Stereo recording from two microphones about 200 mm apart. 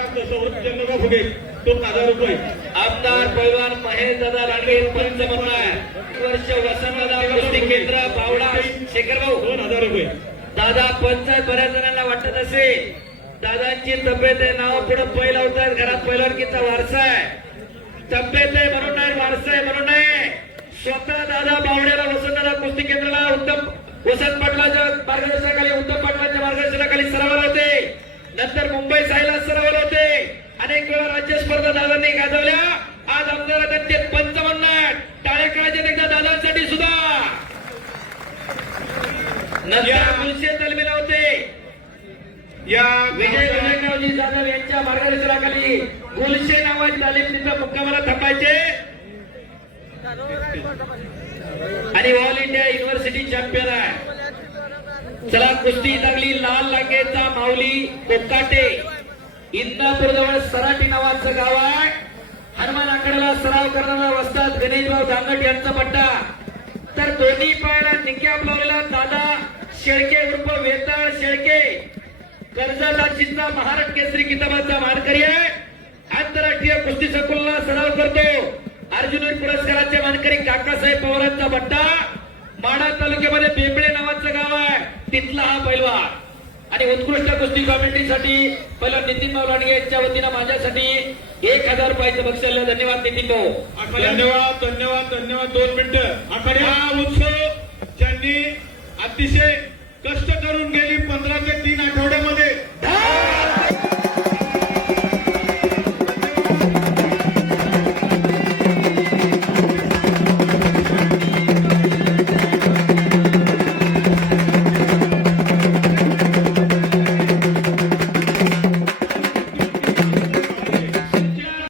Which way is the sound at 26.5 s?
40° right (ahead or behind).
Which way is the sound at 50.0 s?
65° left (ahead or behind).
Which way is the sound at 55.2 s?
40° right (ahead or behind).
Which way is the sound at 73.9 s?
40° right (ahead or behind).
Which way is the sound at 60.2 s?
20° right (ahead or behind).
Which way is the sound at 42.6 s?
40° right (ahead or behind).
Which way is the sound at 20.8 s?
45° right (ahead or behind).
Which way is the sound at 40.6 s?
40° right (ahead or behind).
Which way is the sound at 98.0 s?
35° right (ahead or behind).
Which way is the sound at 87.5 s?
25° right (ahead or behind).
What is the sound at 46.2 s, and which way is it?
A man's voice, 30° right (ahead or behind).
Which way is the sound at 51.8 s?
45° right (ahead or behind).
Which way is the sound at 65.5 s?
20° right (ahead or behind).